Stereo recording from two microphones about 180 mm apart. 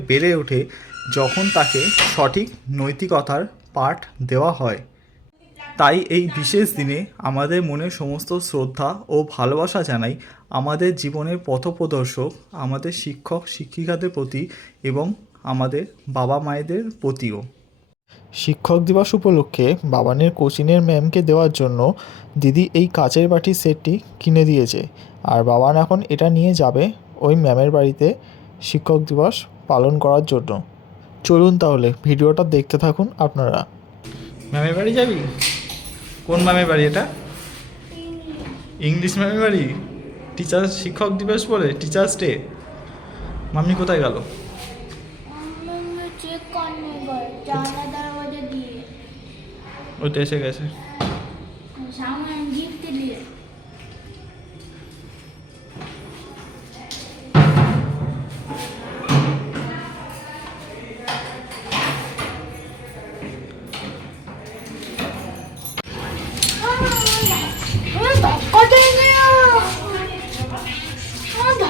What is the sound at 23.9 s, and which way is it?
Speech, 35° left (ahead or behind).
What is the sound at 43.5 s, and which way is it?
Speech, centre (ahead or behind).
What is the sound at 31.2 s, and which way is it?
Speech, 40° left (ahead or behind).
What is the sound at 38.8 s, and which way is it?
Speech, centre (ahead or behind).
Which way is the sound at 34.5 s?
Centre (ahead or behind).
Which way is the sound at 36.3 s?
5° right (ahead or behind).